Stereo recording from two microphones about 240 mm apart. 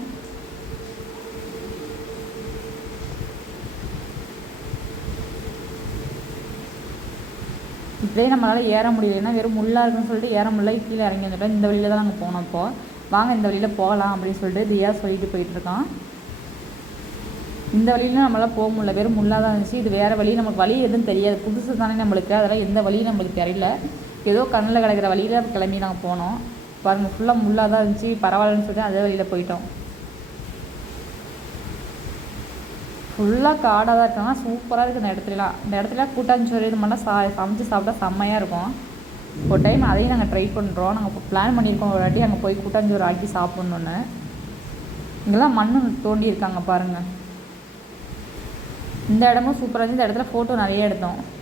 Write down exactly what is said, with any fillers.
இப்படியே நம்மளால் ஏற முடியல, ஏன்னா வெறும் முள்ளாக இருக்குன்னு சொல்லிட்டு ஏற முடியல, கீழே இறங்கி வந்துட்டோம். இந்த வழியில் தான் நாங்கள் போனோம். இப்போ வாங்க இந்த வழியில் போகலாம் அப்படின்னு சொல்லிட்டு தியா சொல்லிட்டு போயிட்டுருக்கான். இந்த வழியிலும் நம்மளால் போக முடியல, வெறும் முள்ளாக தான் இருந்துச்சு. இது வேறு வழி, நமக்கு வழி எதுவும் தெரியாது, புதுசு தானே நம்மளுக்கு, அதெல்லாம் எந்த வழியும் நம்மளுக்கு தெரியல. ஏதோ கண்ணில் கிடக்கிற வழியில் கிளம்பி நாங்கள் போனோம். பாருங்கள் ஃபுல்லாக முள்ளாக தான் இருந்துச்சு, பரவாயில்லன்னு சொல்லிட்டு அதே வழியில் போயிட்டோம். ஃபுல்லாக காடாக தான் இருக்காங்க, சூப்பராக இருக்குது இந்த இடத்துலலாம். இந்த இடத்துலலாம் கூட்டாஞ்சோறு இது மாதிரிலாம் சா சமைச்சு சாப்பிட்டா செம்மையாக இருக்கும். ஒரு டைம் அதையும் நாங்கள் ட்ரை பண்ணுறோம். நாங்கள் பிளான் பண்ணியிருக்கோம் ஒரு வாட்டி அங்கே போய் கூட்டாஞ்சோறு ஆக்கி சாப்பிட்ணுன்னு. இங்கெல்லாம் மண் தோண்டியிருக்காங்க பாருங்கள். இந்த இடமும் சூப்பராக இருந்துச்சு. இந்த இடத்துல ஃபோட்டோ நிறைய எடுத்தோம்.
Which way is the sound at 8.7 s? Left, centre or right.
Centre.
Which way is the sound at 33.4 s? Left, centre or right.
Centre.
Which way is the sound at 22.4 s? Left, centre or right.
Centre.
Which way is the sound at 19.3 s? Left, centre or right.
Centre.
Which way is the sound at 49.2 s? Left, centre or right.
Centre.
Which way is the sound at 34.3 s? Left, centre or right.
Centre.